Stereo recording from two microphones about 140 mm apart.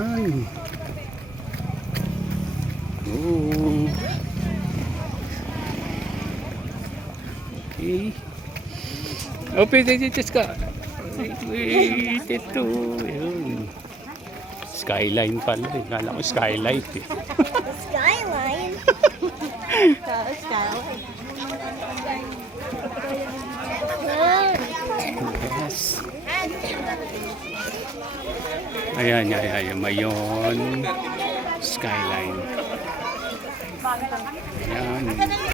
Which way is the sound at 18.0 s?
45° right (ahead or behind).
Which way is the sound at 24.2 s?
40° right (ahead or behind).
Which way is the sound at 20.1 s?
35° right (ahead or behind).